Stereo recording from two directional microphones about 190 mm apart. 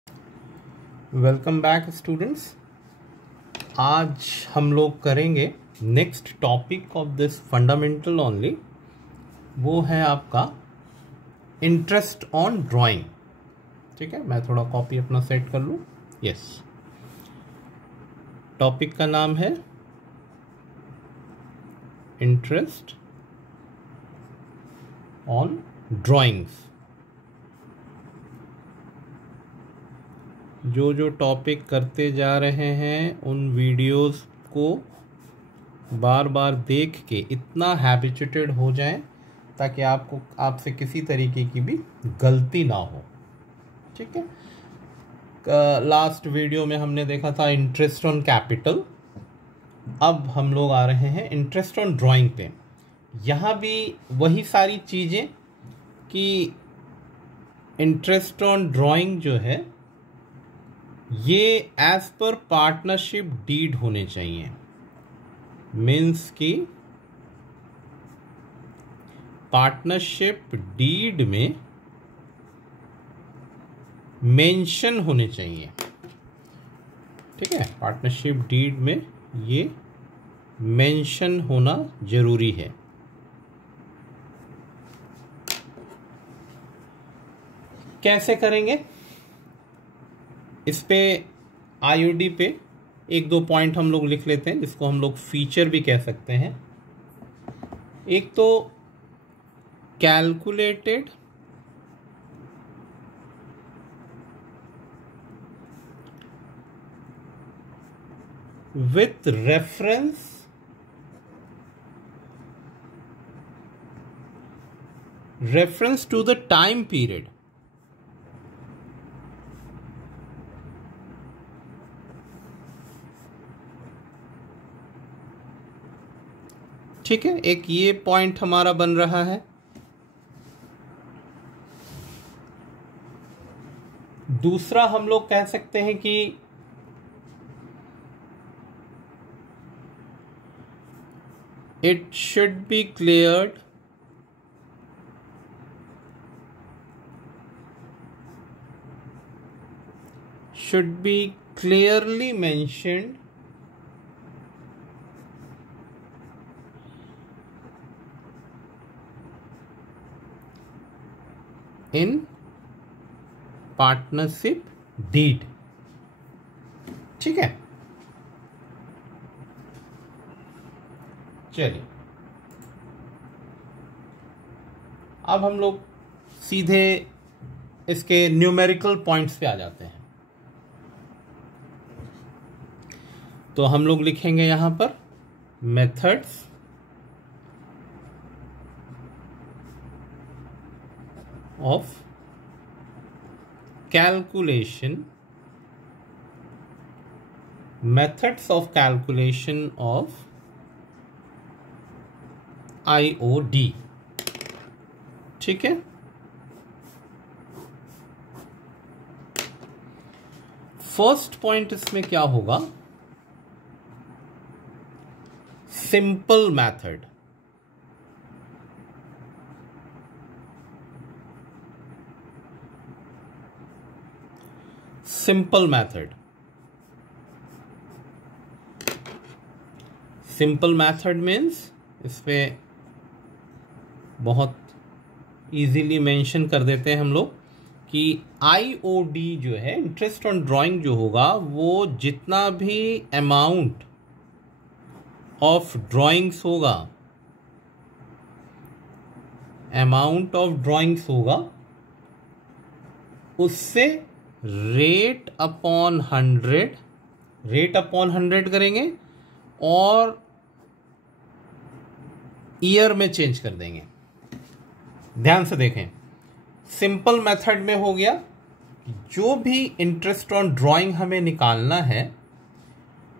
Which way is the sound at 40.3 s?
20° right (ahead or behind).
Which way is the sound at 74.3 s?
35° right (ahead or behind).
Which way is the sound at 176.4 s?
20° right (ahead or behind).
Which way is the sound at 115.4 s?
40° right (ahead or behind).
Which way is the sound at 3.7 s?
15° right (ahead or behind).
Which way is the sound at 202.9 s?
35° right (ahead or behind).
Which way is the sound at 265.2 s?
10° right (ahead or behind).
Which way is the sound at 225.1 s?
30° right (ahead or behind).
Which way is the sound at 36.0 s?
35° right (ahead or behind).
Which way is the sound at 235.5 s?
40° right (ahead or behind).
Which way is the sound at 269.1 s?
15° right (ahead or behind).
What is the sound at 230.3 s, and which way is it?
Speech, 35° right (ahead or behind).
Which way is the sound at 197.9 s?
45° right (ahead or behind).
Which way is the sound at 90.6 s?
30° right (ahead or behind).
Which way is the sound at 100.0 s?
30° right (ahead or behind).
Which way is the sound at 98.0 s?
35° right (ahead or behind).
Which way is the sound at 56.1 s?
30° right (ahead or behind).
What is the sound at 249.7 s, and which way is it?
Speech, 30° right (ahead or behind).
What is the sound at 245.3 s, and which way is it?
Speech, 35° right (ahead or behind).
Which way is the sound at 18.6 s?
35° right (ahead or behind).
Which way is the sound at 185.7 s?
45° right (ahead or behind).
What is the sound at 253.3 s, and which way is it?
Speech, 40° right (ahead or behind).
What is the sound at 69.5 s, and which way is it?
Speech, 35° right (ahead or behind).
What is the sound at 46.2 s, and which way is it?
Speech, 25° right (ahead or behind).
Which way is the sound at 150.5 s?
25° right (ahead or behind).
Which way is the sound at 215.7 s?
45° right (ahead or behind).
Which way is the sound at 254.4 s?
25° right (ahead or behind).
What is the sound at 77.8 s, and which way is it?
Speech, 25° right (ahead or behind).